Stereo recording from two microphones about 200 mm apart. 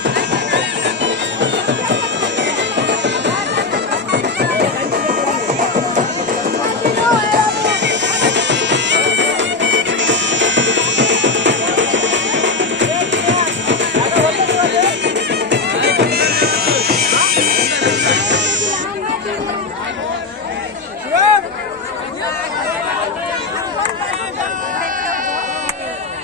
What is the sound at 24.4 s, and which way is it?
Hubbub, 40° right (ahead or behind).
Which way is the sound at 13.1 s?
65° right (ahead or behind).